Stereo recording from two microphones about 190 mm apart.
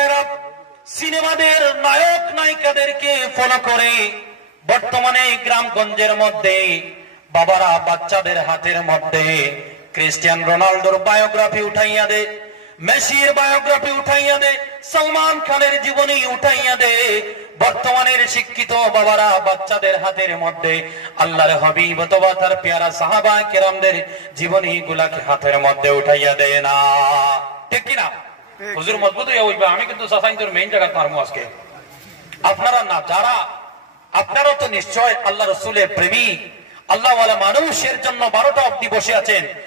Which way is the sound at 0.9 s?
30° right (ahead or behind).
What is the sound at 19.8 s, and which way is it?
A man's voice, 30° right (ahead or behind).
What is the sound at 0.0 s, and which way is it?
Music, 30° right (ahead or behind).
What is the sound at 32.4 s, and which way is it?
A man's voice, 30° right (ahead or behind).